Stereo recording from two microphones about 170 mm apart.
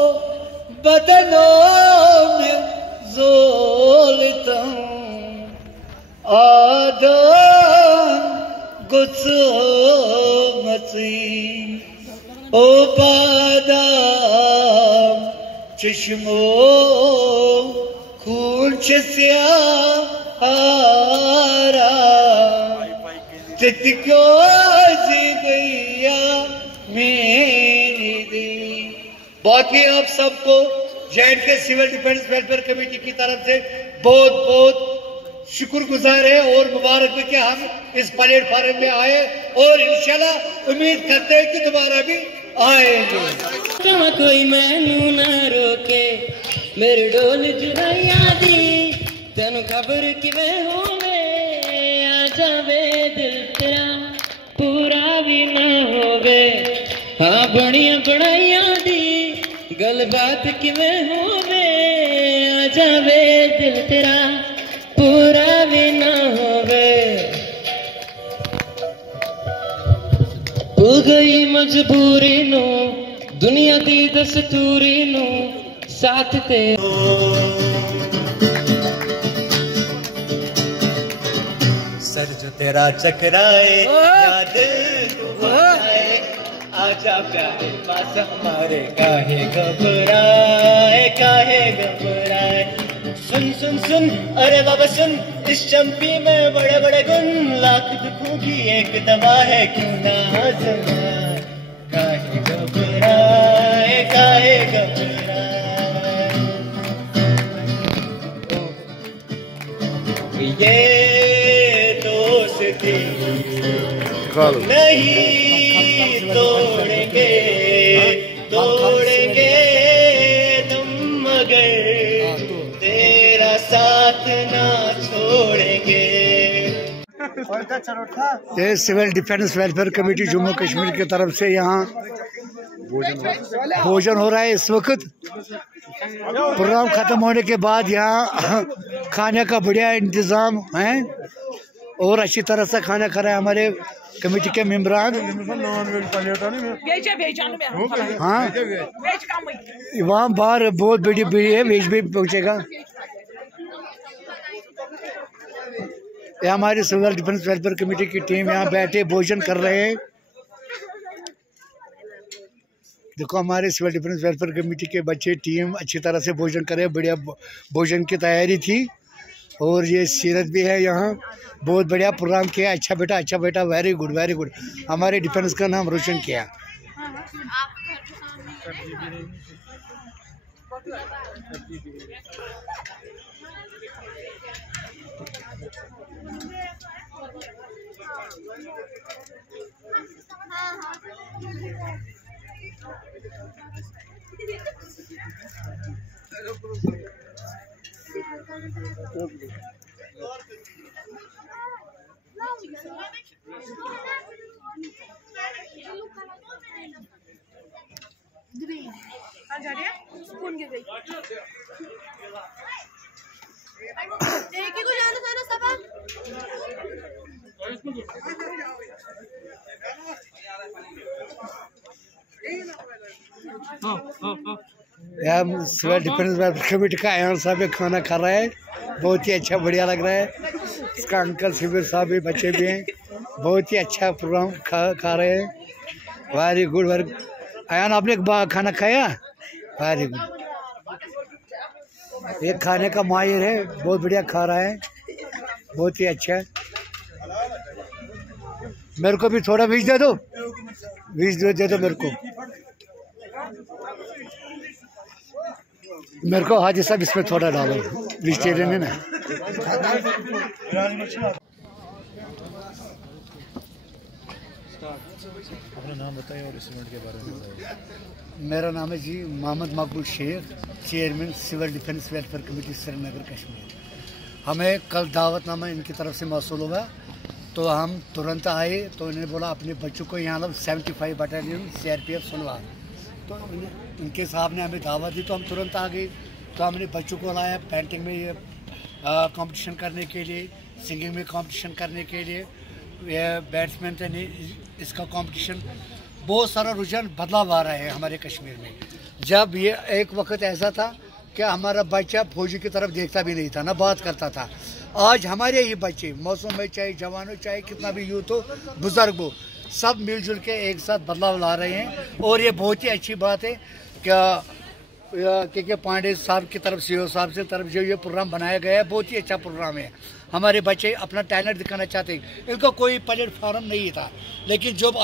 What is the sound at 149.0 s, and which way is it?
Speech, centre (ahead or behind).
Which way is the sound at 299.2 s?
Centre (ahead or behind).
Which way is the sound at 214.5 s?
45° right (ahead or behind).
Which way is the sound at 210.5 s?
20° right (ahead or behind).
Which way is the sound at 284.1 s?
40° left (ahead or behind).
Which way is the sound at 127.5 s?
5° right (ahead or behind).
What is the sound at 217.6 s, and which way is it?
Speech, 25° right (ahead or behind).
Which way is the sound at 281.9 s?
25° left (ahead or behind).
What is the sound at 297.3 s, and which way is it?
Speech, 20° left (ahead or behind).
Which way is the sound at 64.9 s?
25° right (ahead or behind).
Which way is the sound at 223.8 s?
25° left (ahead or behind).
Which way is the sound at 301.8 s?
20° left (ahead or behind).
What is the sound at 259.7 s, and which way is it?
Speech, 65° right (ahead or behind).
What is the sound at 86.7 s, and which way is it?
Speech, 20° right (ahead or behind).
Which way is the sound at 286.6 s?
40° left (ahead or behind).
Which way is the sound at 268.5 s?
15° left (ahead or behind).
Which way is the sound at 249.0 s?
5° left (ahead or behind).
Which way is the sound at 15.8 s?
35° right (ahead or behind).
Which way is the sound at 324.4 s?
55° left (ahead or behind).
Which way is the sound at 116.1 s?
30° right (ahead or behind).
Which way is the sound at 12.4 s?
40° right (ahead or behind).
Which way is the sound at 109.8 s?
25° right (ahead or behind).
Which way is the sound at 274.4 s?
5° left (ahead or behind).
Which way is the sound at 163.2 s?
Centre (ahead or behind).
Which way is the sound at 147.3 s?
35° left (ahead or behind).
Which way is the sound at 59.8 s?
35° right (ahead or behind).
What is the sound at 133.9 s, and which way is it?
Speech, 10° right (ahead or behind).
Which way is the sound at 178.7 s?
65° left (ahead or behind).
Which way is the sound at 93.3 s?
25° right (ahead or behind).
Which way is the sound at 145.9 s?
25° right (ahead or behind).